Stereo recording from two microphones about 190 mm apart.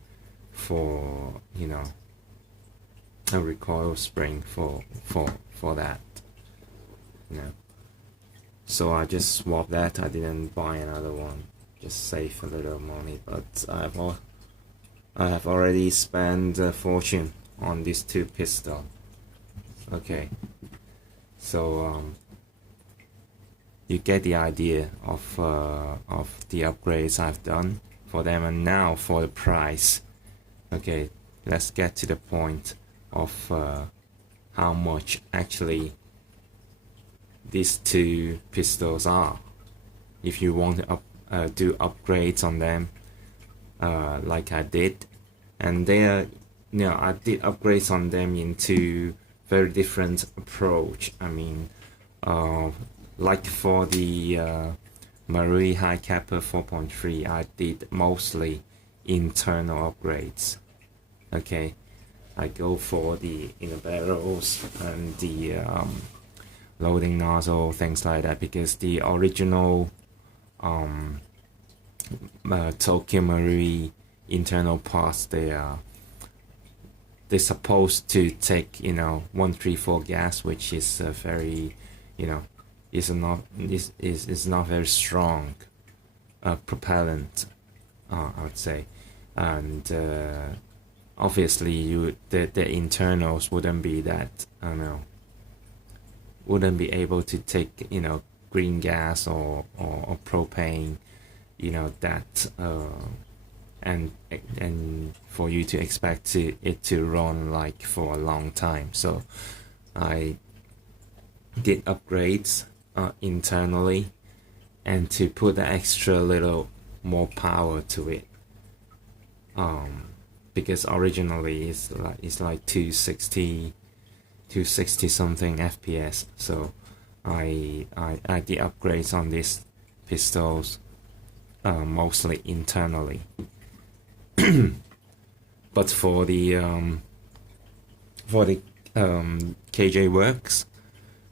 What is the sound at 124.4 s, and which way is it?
Speech, 60° right (ahead or behind).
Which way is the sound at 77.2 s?
60° right (ahead or behind).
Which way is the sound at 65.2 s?
55° right (ahead or behind).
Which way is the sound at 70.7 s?
60° right (ahead or behind).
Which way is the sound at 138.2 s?
40° right (ahead or behind).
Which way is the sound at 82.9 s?
60° right (ahead or behind).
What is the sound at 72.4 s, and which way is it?
Speech, 60° right (ahead or behind).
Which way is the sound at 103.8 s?
60° right (ahead or behind).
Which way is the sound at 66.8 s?
60° right (ahead or behind).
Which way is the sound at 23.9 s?
50° right (ahead or behind).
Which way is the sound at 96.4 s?
60° right (ahead or behind).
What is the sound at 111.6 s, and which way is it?
Speech, 60° right (ahead or behind).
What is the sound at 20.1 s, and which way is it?
Speech, 60° right (ahead or behind).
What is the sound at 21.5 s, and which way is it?
Speech, 60° right (ahead or behind).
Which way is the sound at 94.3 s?
55° right (ahead or behind).